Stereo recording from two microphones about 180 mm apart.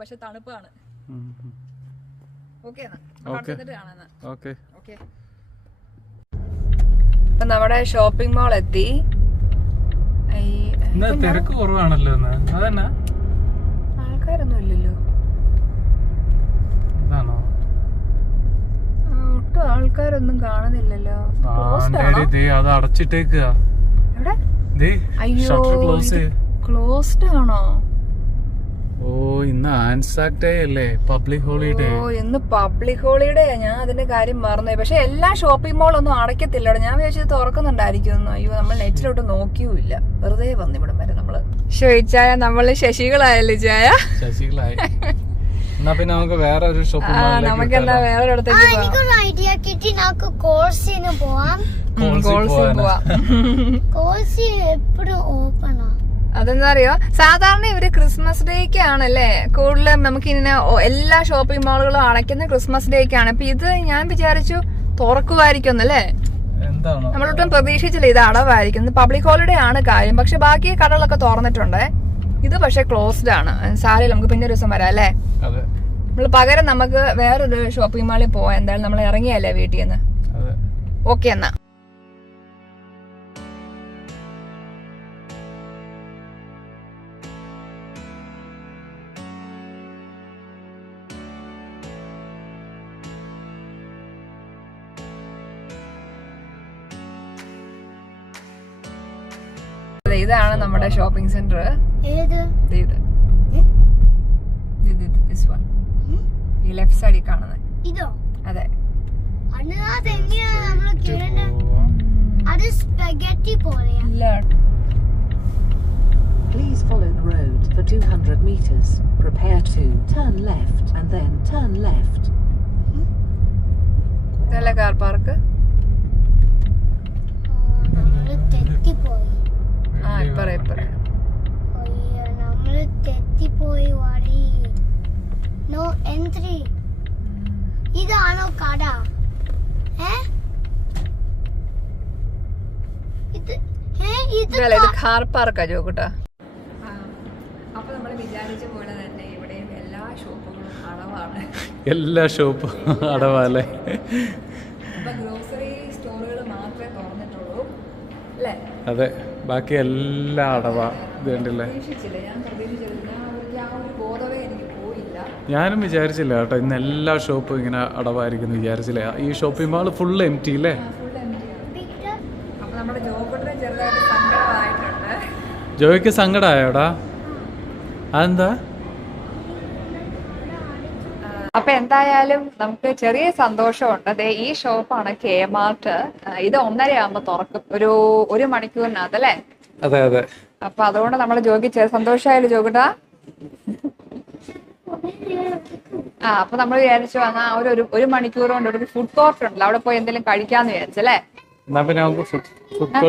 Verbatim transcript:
പക്ഷെ തണുപ്പാണ്. ഓക്കെ നമ്മുടെ ഷോപ്പിംഗ് മാൾ എത്തി. തിരക്ക് കുറവാണല്ലോ, ആൾക്കാരൊന്നും ഇല്ലല്ലോ, ഒട്ടും ആൾക്കാരൊന്നും കാണുന്നില്ലല്ലോ. അത് അടച്ചിട്ടേക്കുക. അയ്യോ ക്ലോസ്ഡ് ആണോ? ഓ ഇന്ന് ആൻസാക് ഡേ അല്ലേ, പബ്ലിക് ഹോളിഡേ. ഓ ഇന്ന് പബ്ലിക് ഹോളിഡേ. ഞാൻ അതിന്റെ കാര്യം മറന്നു. പക്ഷെ എല്ലാ ഷോപ്പിംഗ് മോൾ ഒന്നും അടയ്ക്കത്തില്ല. ഞാൻ വിചാരിച്ചത് തുറക്കുന്നുണ്ടായിരിക്കും. അയ്യോ നമ്മൾ നെറ്റിലോട്ട് നോക്കിയുമില്ല, വെറുതെ വന്നു ഇവിടം വരെ. നമ്മള് ചോദിച്ചായ നമ്മള് ശശികളായല്ലേ ചായ? ശശികളായി. എന്നാ പിന്നെ നമുക്ക് വേറെ ഒരു ഷോപ്പിംഗ് മാളിലേക്ക് നമുക്ക് എന്താ വേറെ ഒരിടത്തേക്ക് പോവാം. എനിക്കൊരു ഐഡിയ കിട്ടി, നമുക്ക് കോൾസിന് പോവാം. കോൾസിന് പോവാം. കോൾസി എപ്പോഴും ഓപ്പണാ. അതെന്താ അറിയോ, സാധാരണ ഇവര് ക്രിസ്മസ് ഡേക്ക് ആണല്ലേ കൂടുതലും നമുക്ക് ഇങ്ങനെ എല്ലാ ഷോപ്പിംഗ് മാളുകളും അടയ്ക്കുന്ന ക്രിസ്മസ് ഡേക്കാണ്. അപ്പൊ ഇത് ഞാൻ വിചാരിച്ചു തുറക്കുമായിരിക്കും അല്ലേ, നമ്മളൊട്ടും പ്രതീക്ഷിച്ചില്ല ഇത് അടവായിരിക്കും. പബ്ലിക് ഹോളിഡേ ആണ് കാര്യം. പക്ഷെ ബാക്കി കടകളൊക്കെ തുറന്നിട്ടുണ്ട്. ഇത് പക്ഷെ ക്ലോസ്ഡ് ആണ്. സാരി നമുക്ക് പിന്നെ ഒരു ദിവസം വരാം അല്ലേ. നമ്മള് പകരം നമുക്ക് വേറൊരു ഷോപ്പിംഗ് മാളിൽ പോവാം. എന്തായാലും നമ്മൾ ഇറങ്ങിയല്ലേ വീട്ടിൽ നിന്ന്. ഓക്കെ എന്നാ. ഇതാണ് നമ്മുടെ ഷോപ്പിംഗ് സെന്റർ. ഈ ലെഫ്റ്റ് സൈഡിൽ കാണുന്നത് ഇതോ? അതെ. Please follow the road for two hundred meters. Prepare to turn left and then turn left. ഇതല്ലേ കാർ പാർക്ക്? ആ ഇപ്പറ ഇപ്പറ നമ്മള് തെറ്റിപ്പോയി വഴി. No entry. ഇതാണോ കട? ഇത് കാർ പാർക്കാ ചോക്കൂട്ടാ. അപ്പൊ നമ്മള് വിചാരിച്ച പോലെ തന്നെ ഇവിടെ എല്ലാ ഷോപ്പുകളും അടവാണ്. എല്ലാ ഷോപ്പും അടവല്ലേ. അപ്പൊ ഗ്രോസറി സ്റ്റോറുകൾ മാത്രമേ തുറന്നിട്ടുള്ളൂ അല്ലേ? അതെ, ബാക്കി എല്ലാ അടവാ. ഇതുണ്ടല്ലേ, ഞാനും വിചാരിച്ചില്ല കേട്ടോ ഇന്ന് എല്ലാ ഷോപ്പും ഇങ്ങനെ അടവായിരിക്കും വിചാരിച്ചില്ല. ഈ shopping mall full M T അല്ലേ? ജോയ്ക്ക് സങ്കടമായോടാ? അതെന്താ? അപ്പൊ എന്തായാലും നമുക്ക് ചെറിയ സന്തോഷമുണ്ട്. അതെ, ഈ ഷോപ്പാണ് കെ മാർട്ട്. ഇത് ഒന്നര ആകുമ്പോ തുറക്കും, ഒരു ഒരു മണിക്കൂറിനകത്ത് അല്ലേ? അതെ അതെ. അപ്പൊ അതുകൊണ്ട് നമ്മള് ജോഗി സന്തോഷമായാലും ജോഗിട്ടാ. ആ അപ്പൊ നമ്മൾ വിചാരിച്ചു എന്നാ ഒരു ഒരു മണിക്കൂർ കൊണ്ട് ഒരു ഫുഡ് കോർട്ട് ഉണ്ടല്ലോ, അവിടെ പോയി എന്തെങ്കിലും കഴിക്കാന്ന് വിചാരിച്ചല്ലേ.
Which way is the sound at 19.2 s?
5° left (ahead or behind).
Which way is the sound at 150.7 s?
Centre (ahead or behind).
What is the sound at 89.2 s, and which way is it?
Music, centre (ahead or behind).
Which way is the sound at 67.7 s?
10° left (ahead or behind).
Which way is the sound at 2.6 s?
15° right (ahead or behind).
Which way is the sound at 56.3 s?
15° left (ahead or behind).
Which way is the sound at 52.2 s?
10° left (ahead or behind).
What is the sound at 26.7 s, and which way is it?
A woman's voice, centre (ahead or behind).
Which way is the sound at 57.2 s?
5° left (ahead or behind).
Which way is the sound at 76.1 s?
15° left (ahead or behind).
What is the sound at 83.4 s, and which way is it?
Music, centre (ahead or behind).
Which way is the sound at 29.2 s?
50° right (ahead or behind).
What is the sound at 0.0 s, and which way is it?
Speech, centre (ahead or behind).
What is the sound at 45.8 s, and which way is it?
Speech, 10° left (ahead or behind).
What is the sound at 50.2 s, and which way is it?
Speech, 5° right (ahead or behind).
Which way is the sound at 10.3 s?
5° left (ahead or behind).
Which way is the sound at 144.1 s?
10° right (ahead or behind).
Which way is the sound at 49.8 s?
25° right (ahead or behind).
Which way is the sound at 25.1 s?
Centre (ahead or behind).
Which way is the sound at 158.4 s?
5° left (ahead or behind).